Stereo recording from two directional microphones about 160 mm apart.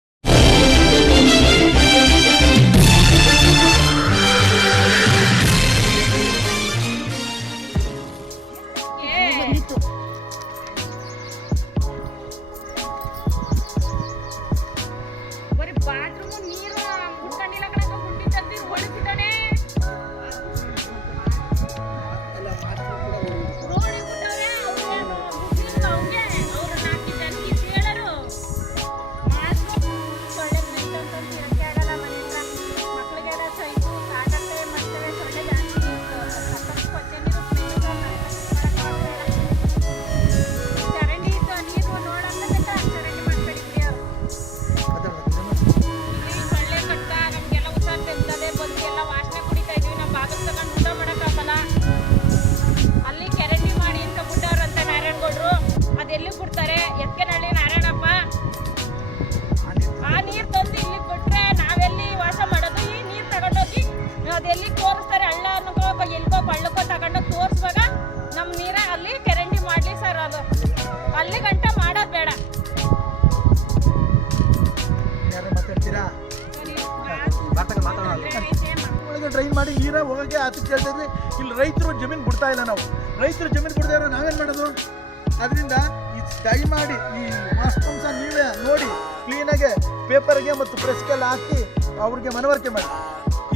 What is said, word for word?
Drain ಮಾಡಿ ನೀರ ಹೋಗಕ್ಕೆ ಆತ ಕೇಳ್ತಾ ಇದ್ವಿ. ಇಲ್ಲಿ ರೈತರು ಜಮೀನು ಬಿಡ್ತಾ ಇಲ್ಲ, ನಾವು ರೈತರು ಜಮೀನು ಬಿಡ್ತಾ ಇರೋ ನಾವೇನು ಮಾಡೋದು? ಅದರಿಂದ ಈ ದಯಮಾಡಿ ಈ ಮಾಸ್ಟರ್ಸ್ ನೀವೇ ನೋಡಿ ಕ್ಲೀನಾಗೆ ಪೇಪರ್ಗೆ ಮತ್ತು ಪ್ರೆಸ್ಗೆಲ್ಲ ಹಾಕಿ ಅವ್ರಿಗೆ ಮನವರಿಕೆ ಮಾಡಿ.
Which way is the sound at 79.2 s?
25° left (ahead or behind).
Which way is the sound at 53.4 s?
30° left (ahead or behind).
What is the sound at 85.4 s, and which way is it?
Music, 80° left.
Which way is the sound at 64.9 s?
30° left (ahead or behind).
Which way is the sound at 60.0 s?
40° left (ahead or behind).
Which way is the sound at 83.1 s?
40° left (ahead or behind).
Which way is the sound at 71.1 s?
35° left (ahead or behind).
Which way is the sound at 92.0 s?
20° left (ahead or behind).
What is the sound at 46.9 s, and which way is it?
Music, 40° left (ahead or behind).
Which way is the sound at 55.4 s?
40° left (ahead or behind).